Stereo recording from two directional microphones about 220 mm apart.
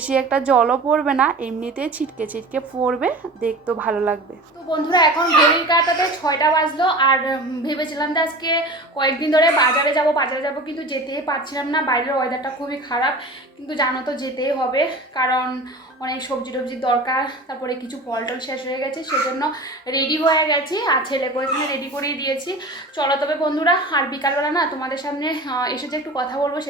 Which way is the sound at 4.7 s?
20° left (ahead or behind).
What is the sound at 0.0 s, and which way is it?
A woman's voice, 5° right (ahead or behind).